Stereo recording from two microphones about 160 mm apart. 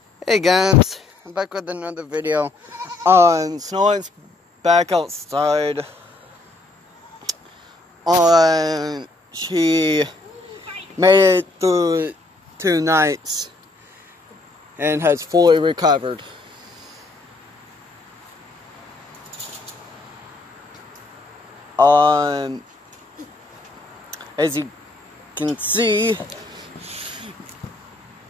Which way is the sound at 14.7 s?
15° right (ahead or behind).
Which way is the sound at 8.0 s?
25° right (ahead or behind).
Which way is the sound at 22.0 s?
15° right (ahead or behind).